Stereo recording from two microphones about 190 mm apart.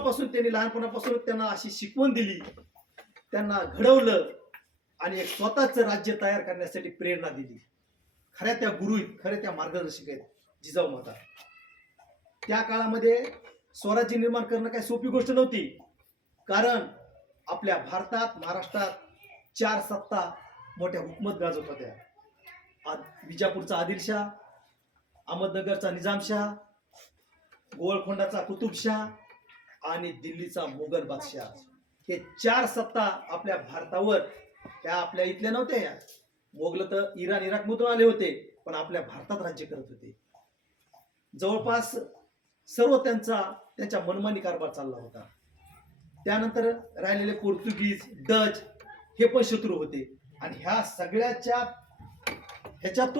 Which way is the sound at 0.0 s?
20° right (ahead or behind).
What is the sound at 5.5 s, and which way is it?
Speech, 15° right (ahead or behind).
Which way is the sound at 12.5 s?
20° right (ahead or behind).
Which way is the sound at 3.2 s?
15° right (ahead or behind).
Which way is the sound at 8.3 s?
20° right (ahead or behind).